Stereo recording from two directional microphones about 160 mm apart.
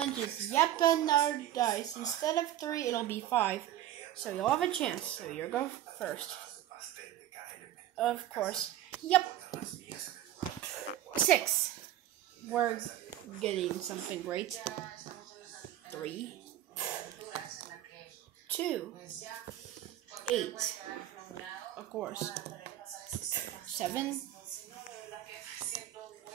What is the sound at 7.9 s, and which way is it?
Speech, centre (ahead or behind).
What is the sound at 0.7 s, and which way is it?
A woman's voice, 25° left (ahead or behind).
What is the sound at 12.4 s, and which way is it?
Speech, 5° right (ahead or behind).